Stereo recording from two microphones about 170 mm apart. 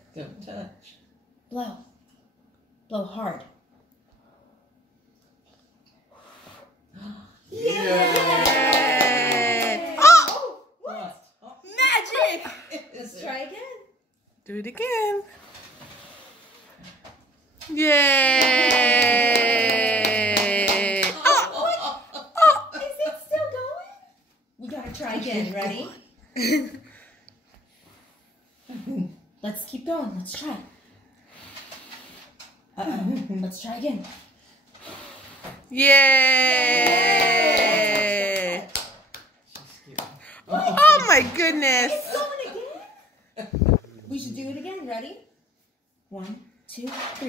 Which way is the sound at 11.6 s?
90° left.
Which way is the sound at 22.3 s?
15° left (ahead or behind).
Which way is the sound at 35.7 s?
10° left (ahead or behind).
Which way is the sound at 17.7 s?
15° left (ahead or behind).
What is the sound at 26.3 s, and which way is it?
Speech, 70° left (ahead or behind).